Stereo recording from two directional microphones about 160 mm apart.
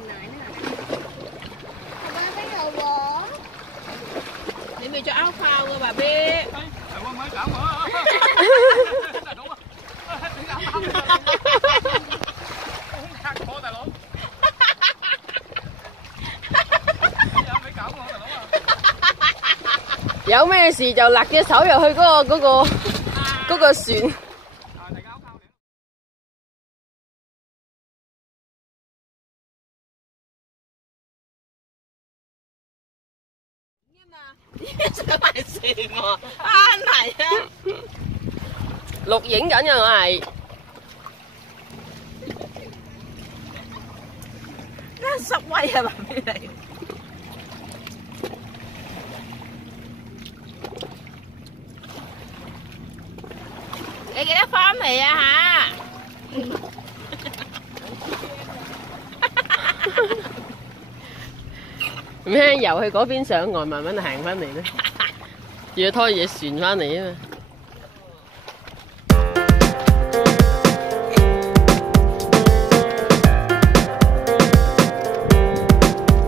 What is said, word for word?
Để mày cho áo phao rồi bà Bê. Mới cỡ mở. Đúng không? Đừng áo phao. Uống khăn khô tài luôn.有咩事就勒隻手入去嗰、嗰個嗰、嗰個嗰、嗰個船。上埋船喎，翻嚟啊！錄影緊啊，我係。呢十位係咪咩嚟？你記得翻嚟啊嚇！咩游去嗰邊上岸，慢慢行翻嚟咧，要拖嘢船翻嚟啊嘛。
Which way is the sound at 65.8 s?
Centre (ahead or behind).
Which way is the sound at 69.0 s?
Centre (ahead or behind).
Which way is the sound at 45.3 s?
10° left (ahead or behind).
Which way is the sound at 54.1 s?
30° left (ahead or behind).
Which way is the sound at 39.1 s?
10° right (ahead or behind).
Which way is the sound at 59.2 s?
30° left (ahead or behind).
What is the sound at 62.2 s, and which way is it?
Speech, centre (ahead or behind).